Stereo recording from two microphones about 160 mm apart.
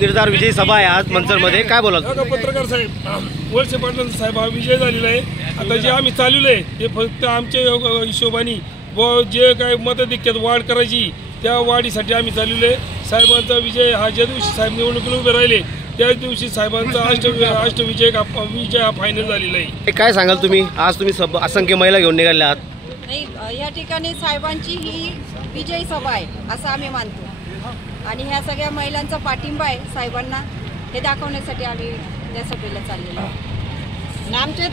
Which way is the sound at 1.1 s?
5° left (ahead or behind).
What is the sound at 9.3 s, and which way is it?
Speech, 50° left (ahead or behind).